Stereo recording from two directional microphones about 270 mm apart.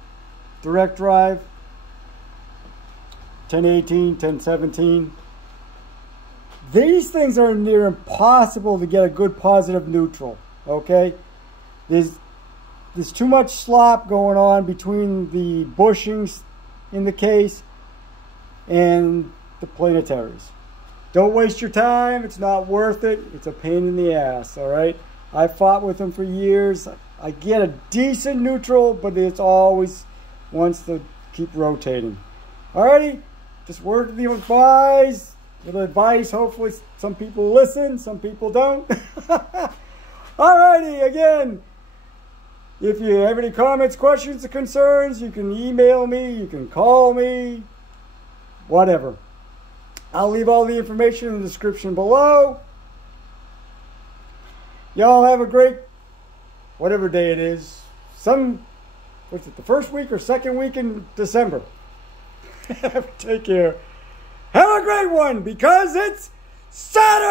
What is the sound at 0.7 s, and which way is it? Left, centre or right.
Speech, centre.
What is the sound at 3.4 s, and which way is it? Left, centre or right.
Speech, centre.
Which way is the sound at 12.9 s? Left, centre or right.
Centre.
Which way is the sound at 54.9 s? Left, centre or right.
Centre.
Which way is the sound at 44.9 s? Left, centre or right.
Centre.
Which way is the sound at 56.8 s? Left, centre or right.
Centre.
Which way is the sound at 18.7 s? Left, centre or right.
Centre.